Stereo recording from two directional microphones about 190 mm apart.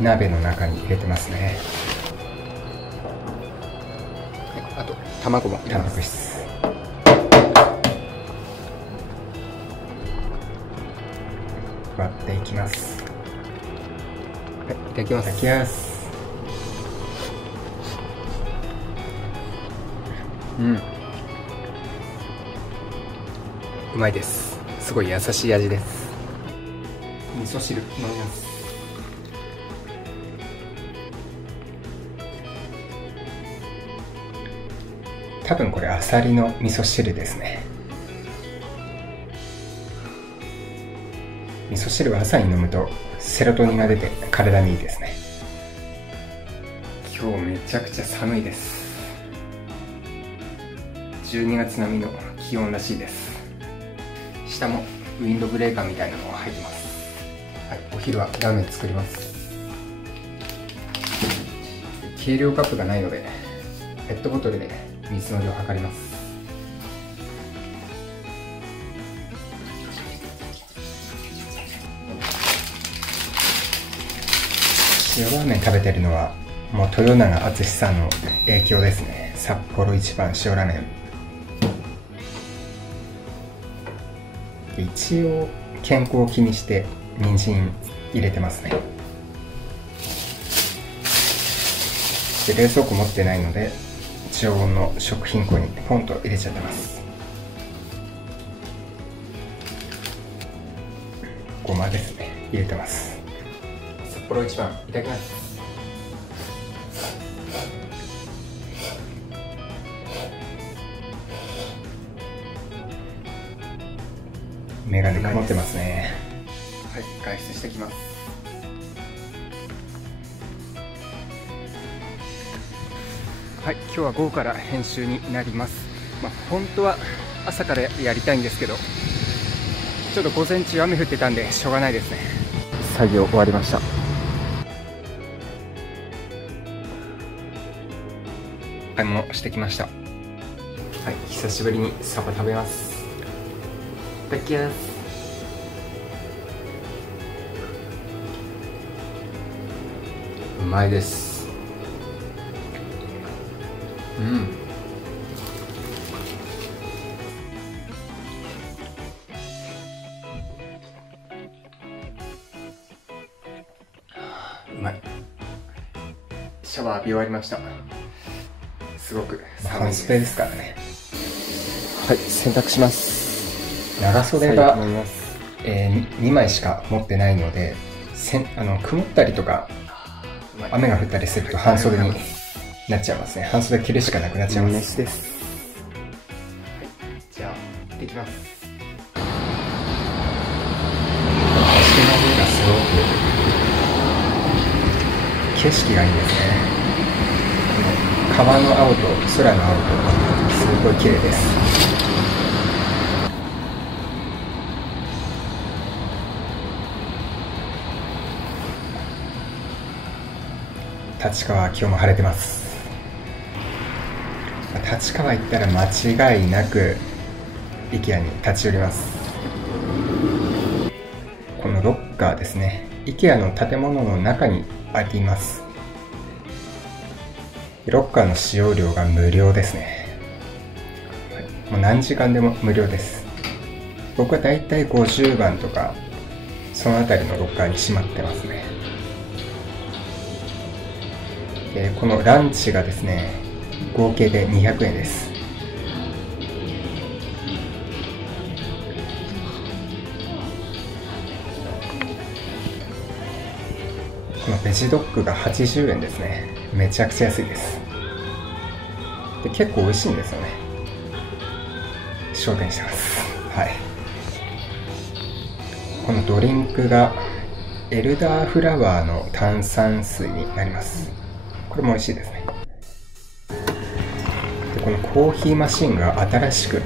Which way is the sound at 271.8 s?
10° right (ahead or behind).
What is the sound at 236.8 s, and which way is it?
Speech, 10° right (ahead or behind).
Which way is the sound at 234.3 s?
10° right (ahead or behind).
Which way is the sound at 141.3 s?
Centre (ahead or behind).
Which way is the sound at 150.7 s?
Centre (ahead or behind).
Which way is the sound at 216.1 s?
10° right (ahead or behind).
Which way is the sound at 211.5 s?
10° right (ahead or behind).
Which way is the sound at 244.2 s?
10° right (ahead or behind).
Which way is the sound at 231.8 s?
10° right (ahead or behind).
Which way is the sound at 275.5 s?
10° right (ahead or behind).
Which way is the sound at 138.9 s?
Centre (ahead or behind).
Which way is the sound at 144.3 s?
Centre (ahead or behind).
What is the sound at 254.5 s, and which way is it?
Speech, 15° right (ahead or behind).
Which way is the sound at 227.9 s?
10° right (ahead or behind).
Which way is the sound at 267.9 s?
10° right (ahead or behind).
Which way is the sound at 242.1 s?
10° right (ahead or behind).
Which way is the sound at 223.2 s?
10° right (ahead or behind).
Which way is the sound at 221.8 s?
10° right (ahead or behind).